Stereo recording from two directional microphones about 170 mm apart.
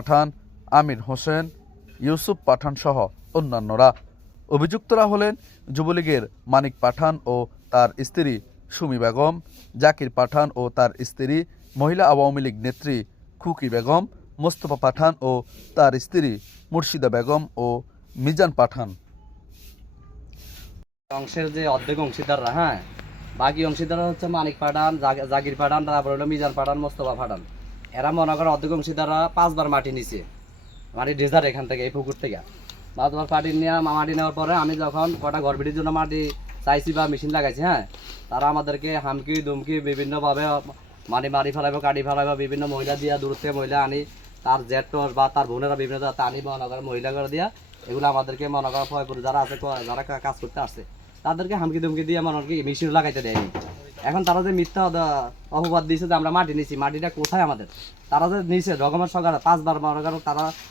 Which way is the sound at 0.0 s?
15° left (ahead or behind).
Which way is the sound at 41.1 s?
15° right (ahead or behind).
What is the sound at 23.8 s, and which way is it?
Speech, 20° right (ahead or behind).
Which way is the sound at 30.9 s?
25° right (ahead or behind).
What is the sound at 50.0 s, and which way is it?
Speech, 20° right (ahead or behind).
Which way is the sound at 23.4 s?
10° right (ahead or behind).